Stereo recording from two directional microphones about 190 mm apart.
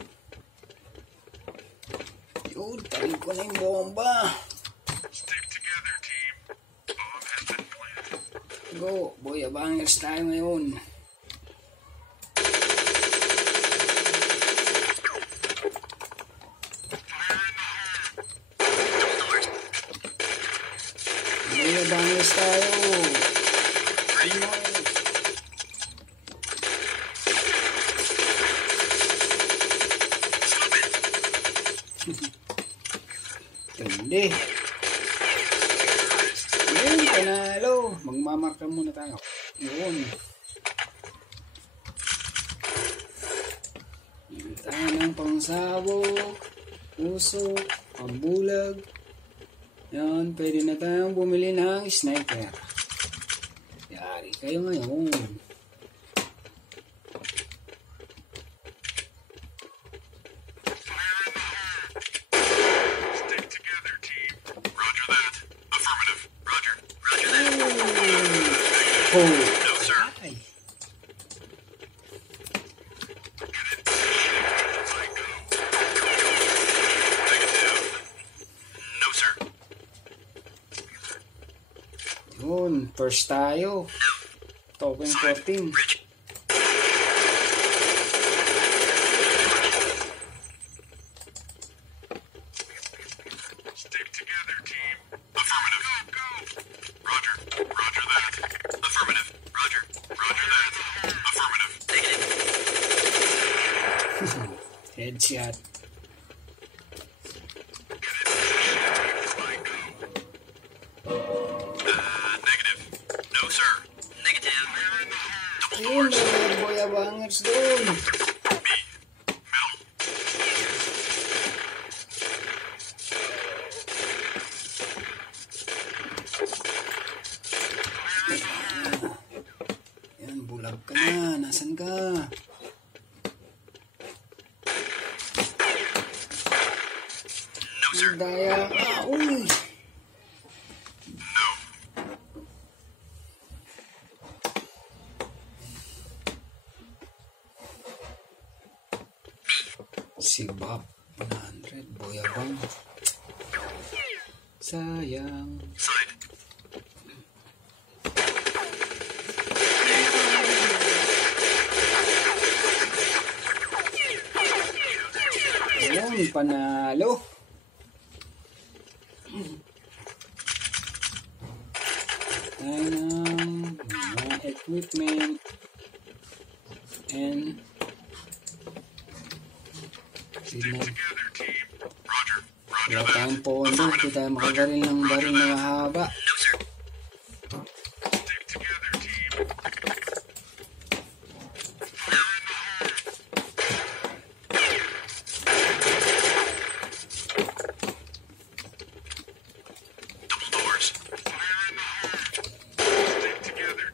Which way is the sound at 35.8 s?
Centre (ahead or behind).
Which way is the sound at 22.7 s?
Centre (ahead or behind).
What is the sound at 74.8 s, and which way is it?
Music, centre (ahead or behind).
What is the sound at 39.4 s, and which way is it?
Speech, centre (ahead or behind).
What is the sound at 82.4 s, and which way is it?
Mechanisms, 25° right (ahead or behind).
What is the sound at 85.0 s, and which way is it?
Speech, centre (ahead or behind).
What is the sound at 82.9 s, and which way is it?
Speech, 35° right (ahead or behind).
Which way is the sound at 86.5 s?
Centre (ahead or behind).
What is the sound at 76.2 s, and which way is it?
Machine gun, centre (ahead or behind).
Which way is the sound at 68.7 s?
Centre (ahead or behind).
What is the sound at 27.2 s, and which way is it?
Music, centre (ahead or behind).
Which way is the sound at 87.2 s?
Centre (ahead or behind).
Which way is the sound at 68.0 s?
Centre (ahead or behind).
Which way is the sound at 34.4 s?
Centre (ahead or behind).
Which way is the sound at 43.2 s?
30° left (ahead or behind).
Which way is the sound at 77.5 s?
Centre (ahead or behind).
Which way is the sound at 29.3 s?
Centre (ahead or behind).